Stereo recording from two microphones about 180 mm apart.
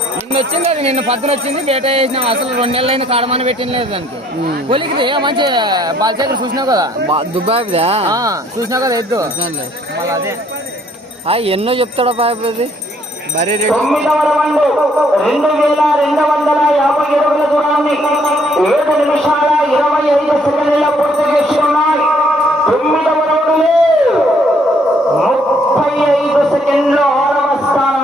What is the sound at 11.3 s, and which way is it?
Speech, 35° right (ahead or behind).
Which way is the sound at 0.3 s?
35° right (ahead or behind).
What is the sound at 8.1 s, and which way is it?
Speech, 20° right (ahead or behind).